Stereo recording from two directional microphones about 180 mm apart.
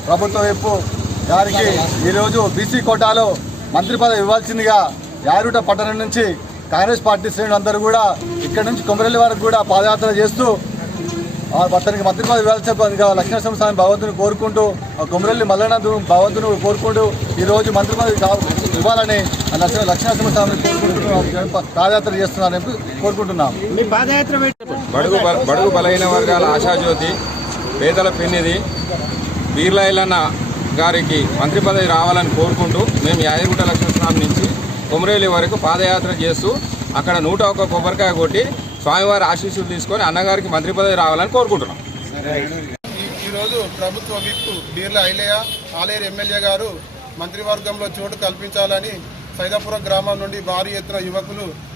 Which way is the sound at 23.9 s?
25° left (ahead or behind).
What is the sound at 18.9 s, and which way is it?
Speech, 5° left (ahead or behind).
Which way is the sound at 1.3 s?
5° left (ahead or behind).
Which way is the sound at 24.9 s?
10° left (ahead or behind).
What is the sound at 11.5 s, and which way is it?
Speech, 5° left (ahead or behind).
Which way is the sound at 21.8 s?
5° left (ahead or behind).